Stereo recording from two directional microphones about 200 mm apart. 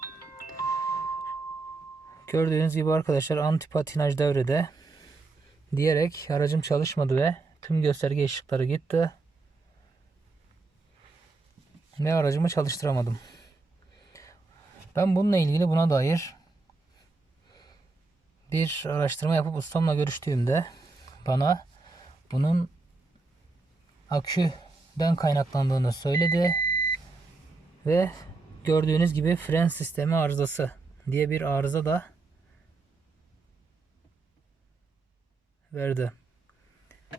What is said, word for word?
Gördüğünüz gibi arkadaşlar antipatinaj devrede diyerek aracım çalışmadı ve tüm gösterge ışıkları gitti. Ve aracımı çalıştıramadım. Ben bununla ilgili buna dair bir araştırma yapıp ustamla görüştüğümde bana bunun aküden kaynaklandığını söyledi. Ve gördüğünüz gibi fren sistemi arızası diye bir arıza da verdi.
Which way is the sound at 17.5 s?
20° left (ahead or behind).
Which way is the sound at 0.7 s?
15° left (ahead or behind).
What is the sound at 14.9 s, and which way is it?
Speech, 15° left (ahead or behind).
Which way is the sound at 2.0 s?
15° left (ahead or behind).